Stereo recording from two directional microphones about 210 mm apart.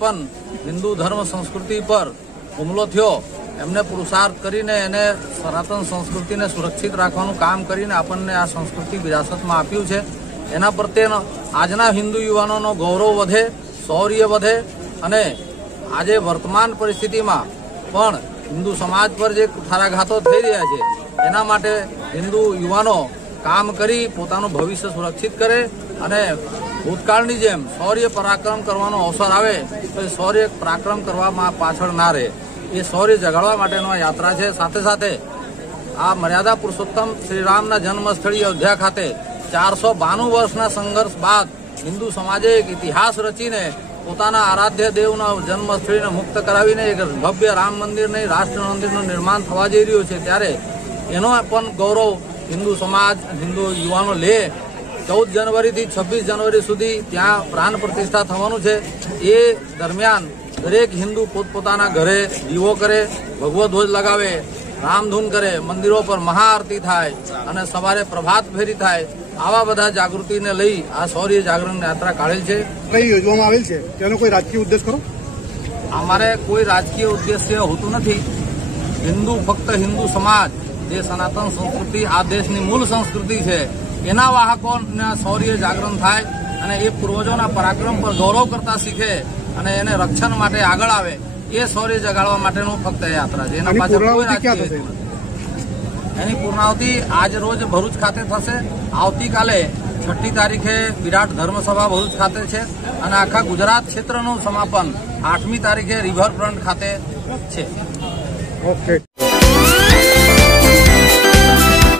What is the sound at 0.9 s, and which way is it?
A man's voice, centre (ahead or behind).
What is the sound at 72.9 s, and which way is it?
Speech, 40° left (ahead or behind).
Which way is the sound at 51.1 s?
5° left (ahead or behind).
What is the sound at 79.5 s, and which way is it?
A man's voice, 5° left (ahead or behind).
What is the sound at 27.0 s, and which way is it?
A man's voice, centre (ahead or behind).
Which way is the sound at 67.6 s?
Centre (ahead or behind).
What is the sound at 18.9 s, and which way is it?
A man's voice, centre (ahead or behind).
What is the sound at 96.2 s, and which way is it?
Speech, 5° left (ahead or behind).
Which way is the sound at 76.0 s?
5° left (ahead or behind).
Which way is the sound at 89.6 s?
5° left (ahead or behind).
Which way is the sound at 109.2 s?
Centre (ahead or behind).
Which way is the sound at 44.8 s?
Centre (ahead or behind).